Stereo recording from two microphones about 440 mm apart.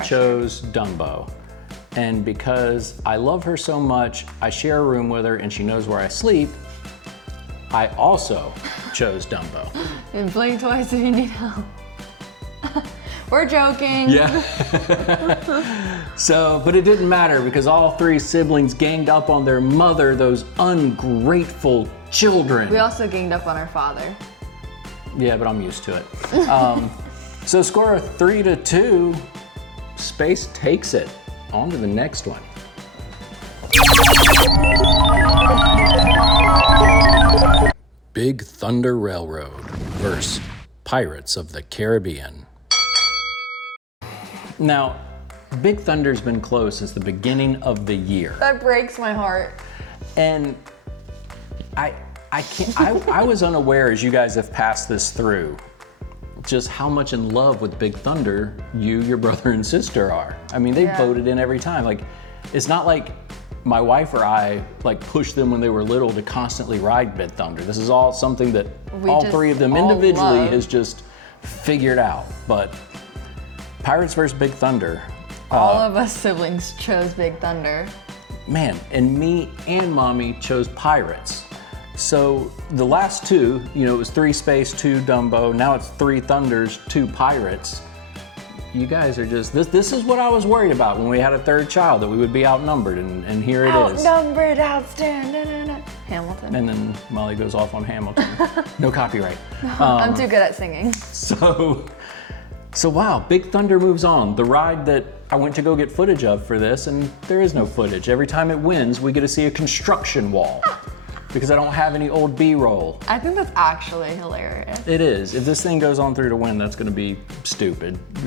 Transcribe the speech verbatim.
chose Dumbo. And because I love her so much, I share a room with her and she knows where I sleep, I also chose Dumbo. And blink twice if you need help. We're joking. Yeah. So, but it didn't matter because all three siblings ganged up on their mother, those ungrateful children. We also ganged up on our father. Yeah, but I'm used to it. Um, so score of three to two, Space takes it. On to the next one. Big Thunder Railroad versus Pirates of the Caribbean. Now, Big Thunder's been closed since the beginning of the year. That breaks my heart. And I, I can't, I, I was unaware, as you guys have passed this through, just how much in love with Big Thunder you, your brother and sister are. I mean, they yeah. voted in every time. Like, it's not like my wife or I like pushed them when they were little to constantly ride Big Thunder. This is all something that we all three of them individually love. has just figured out. But Pirates versus Big Thunder. All uh, of us siblings chose Big Thunder. Man, and me and Mommy chose Pirates. So the last two, you know, it was three Space, two Dumbo. Now it's three Thunders, two Pirates. You guys are just, this This is what I was worried about when we had a third child, that we would be outnumbered, and, and here it is. Outnumbered, outstanding. Hamilton. And then Molly goes off on Hamilton. No copyright. No, um, I'm too good at singing. So, so wow, Big Thunder moves on. The ride that I went to go get footage of for this, and there is no footage. Every time it wins, we get to see a construction wall. Because I don't have any old B-roll. I think that's actually hilarious. It is. If this thing goes on through to win, that's gonna be stupid.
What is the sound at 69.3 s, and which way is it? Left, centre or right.
Speech, left.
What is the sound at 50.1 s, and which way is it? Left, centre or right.
Speech, left.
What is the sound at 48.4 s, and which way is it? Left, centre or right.
A woman's voice, right.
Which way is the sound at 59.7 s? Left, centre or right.
Left.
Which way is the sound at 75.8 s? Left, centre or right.
Right.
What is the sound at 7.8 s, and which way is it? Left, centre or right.
Speech, left.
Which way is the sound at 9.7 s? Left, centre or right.
Right.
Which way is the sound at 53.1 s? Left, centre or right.
Left.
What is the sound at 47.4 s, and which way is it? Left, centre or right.
Speech, left.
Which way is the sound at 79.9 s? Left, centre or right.
Left.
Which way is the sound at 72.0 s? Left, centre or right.
Left.